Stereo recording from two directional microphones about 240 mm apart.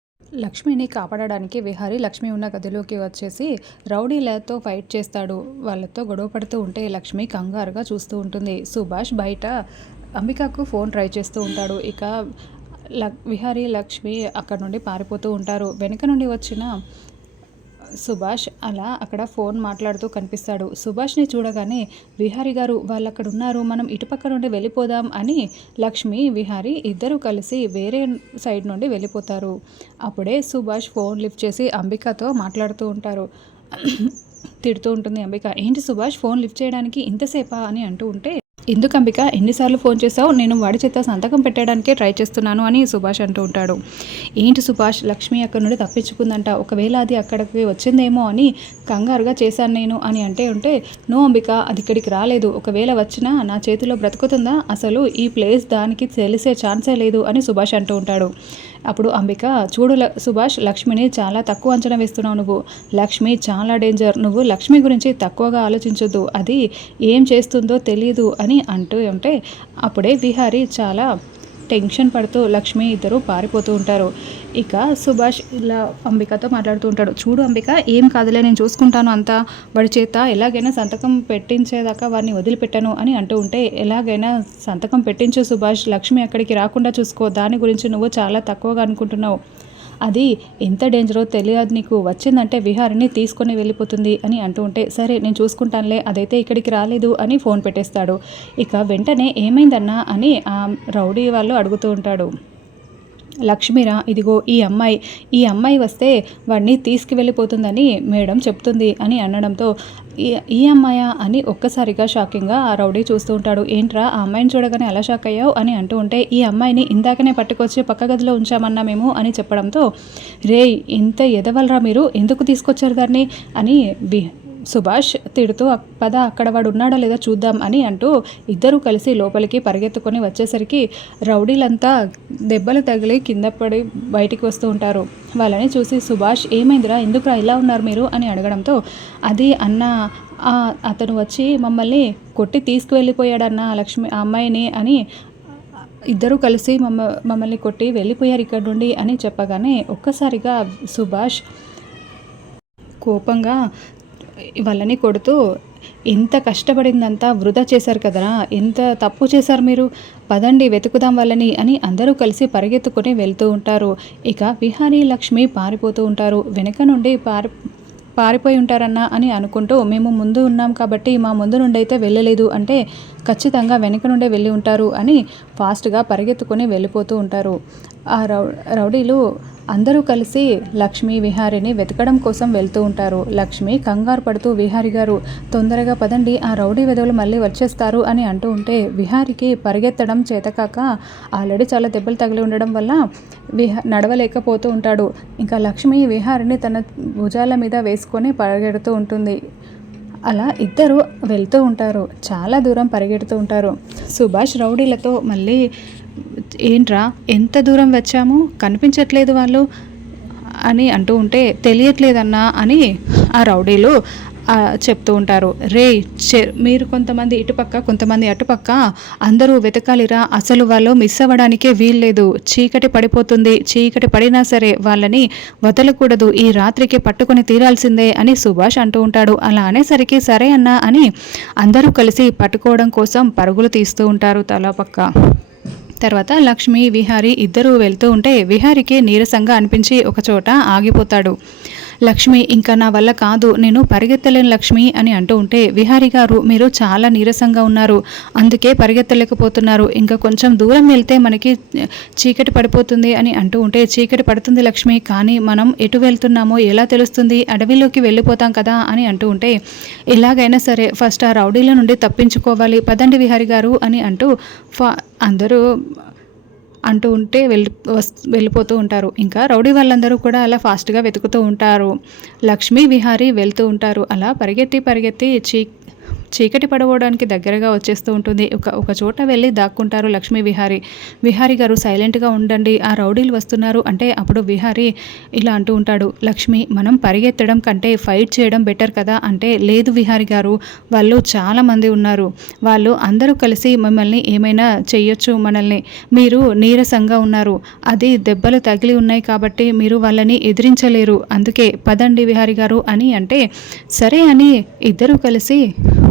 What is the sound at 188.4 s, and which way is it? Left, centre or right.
A woman's voice, centre.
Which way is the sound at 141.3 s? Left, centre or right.
Right.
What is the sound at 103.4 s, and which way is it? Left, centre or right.
A woman's voice, right.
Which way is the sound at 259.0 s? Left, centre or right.
Right.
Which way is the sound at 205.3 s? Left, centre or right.
Right.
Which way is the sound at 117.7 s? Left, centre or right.
Right.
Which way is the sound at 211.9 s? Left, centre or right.
Right.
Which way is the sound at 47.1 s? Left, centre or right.
Right.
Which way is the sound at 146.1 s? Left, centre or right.
Right.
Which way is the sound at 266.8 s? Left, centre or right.
Right.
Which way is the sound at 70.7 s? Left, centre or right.
Right.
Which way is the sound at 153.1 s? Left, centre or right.
Right.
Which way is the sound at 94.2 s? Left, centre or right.
Right.